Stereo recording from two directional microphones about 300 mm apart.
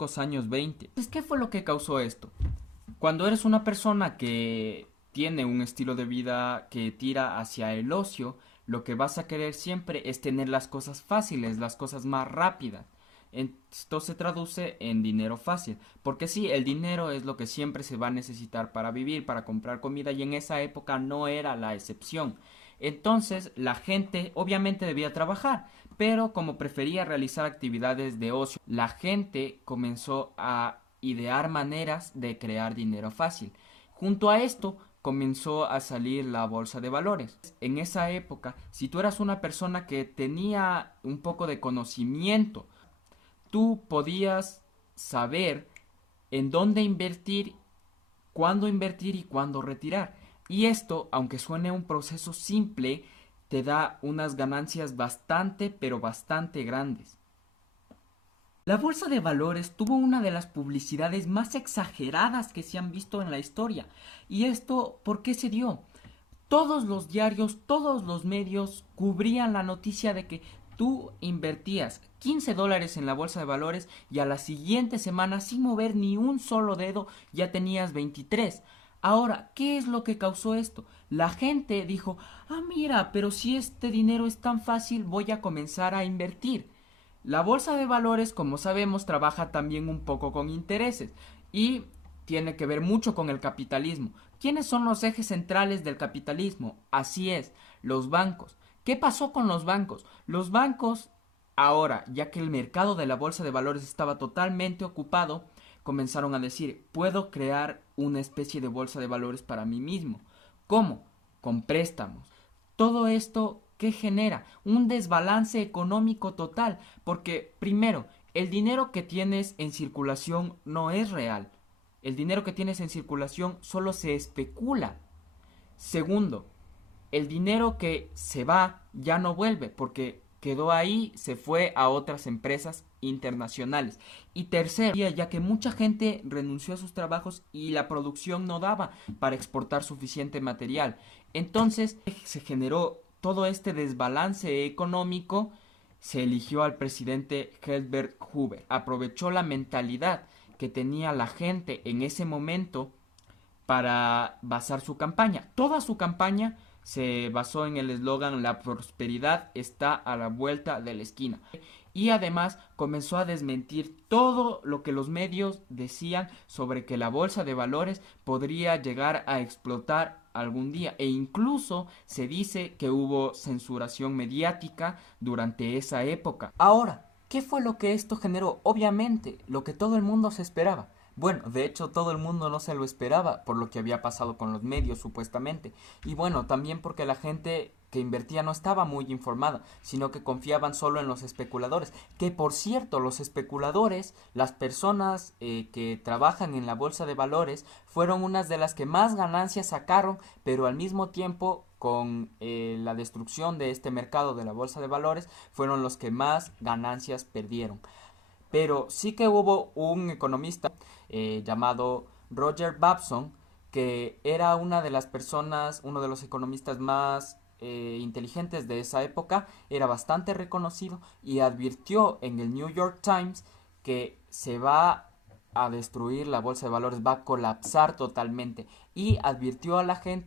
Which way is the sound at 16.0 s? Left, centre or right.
Centre.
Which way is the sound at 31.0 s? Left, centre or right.
Centre.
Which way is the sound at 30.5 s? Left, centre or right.
Centre.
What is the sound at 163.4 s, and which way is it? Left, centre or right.
Speech, centre.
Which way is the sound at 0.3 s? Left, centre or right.
Left.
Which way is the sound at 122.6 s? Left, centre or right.
Centre.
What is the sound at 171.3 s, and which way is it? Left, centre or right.
Speech, centre.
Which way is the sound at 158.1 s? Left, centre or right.
Centre.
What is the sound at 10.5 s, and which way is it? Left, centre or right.
Speech, centre.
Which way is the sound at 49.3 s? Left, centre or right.
Centre.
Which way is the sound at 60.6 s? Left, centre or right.
Centre.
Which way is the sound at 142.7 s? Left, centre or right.
Centre.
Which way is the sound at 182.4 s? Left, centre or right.
Centre.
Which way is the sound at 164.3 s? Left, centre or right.
Centre.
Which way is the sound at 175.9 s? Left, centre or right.
Centre.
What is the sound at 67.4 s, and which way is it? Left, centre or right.
Speech, centre.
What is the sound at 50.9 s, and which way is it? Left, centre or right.
Speech, centre.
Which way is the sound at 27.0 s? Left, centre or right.
Centre.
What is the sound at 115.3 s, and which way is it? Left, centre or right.
Speech, centre.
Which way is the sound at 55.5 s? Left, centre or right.
Centre.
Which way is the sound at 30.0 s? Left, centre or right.
Centre.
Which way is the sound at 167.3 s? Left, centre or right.
Centre.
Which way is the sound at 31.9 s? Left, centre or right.
Centre.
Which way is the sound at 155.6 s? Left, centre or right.
Centre.